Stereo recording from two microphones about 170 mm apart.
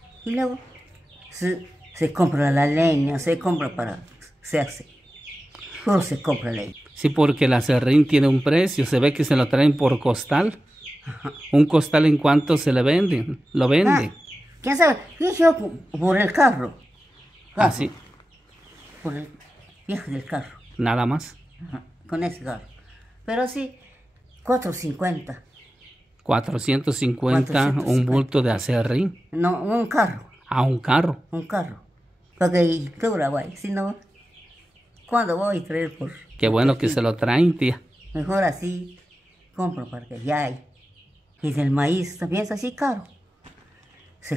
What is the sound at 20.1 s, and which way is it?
Speech, 5° right (ahead or behind).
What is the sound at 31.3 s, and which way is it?
Speech, 15° right (ahead or behind).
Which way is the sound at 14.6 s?
15° right (ahead or behind).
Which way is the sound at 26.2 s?
5° right (ahead or behind).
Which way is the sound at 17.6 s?
5° right (ahead or behind).